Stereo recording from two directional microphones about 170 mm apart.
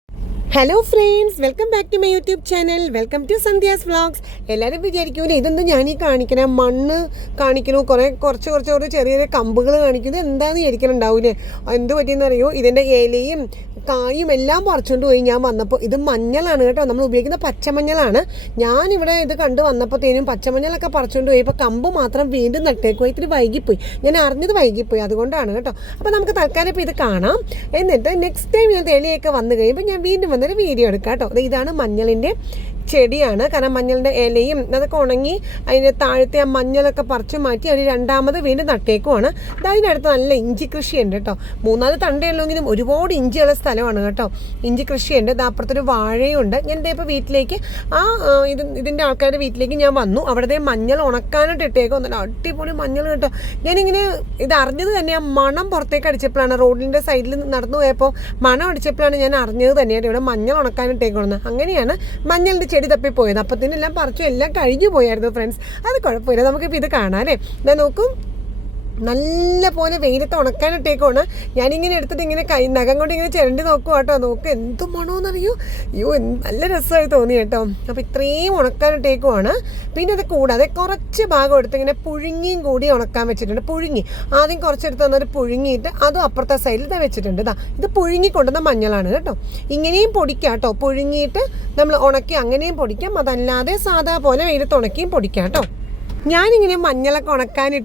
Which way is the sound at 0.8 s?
30° right (ahead or behind).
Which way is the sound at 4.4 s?
10° right (ahead or behind).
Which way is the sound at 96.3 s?
Centre (ahead or behind).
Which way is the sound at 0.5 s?
15° right (ahead or behind).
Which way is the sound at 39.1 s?
15° right (ahead or behind).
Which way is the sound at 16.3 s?
15° right (ahead or behind).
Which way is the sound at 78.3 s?
15° right (ahead or behind).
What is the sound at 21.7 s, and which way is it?
A woman's voice, 40° right (ahead or behind).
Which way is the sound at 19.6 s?
25° right (ahead or behind).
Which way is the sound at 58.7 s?
15° right (ahead or behind).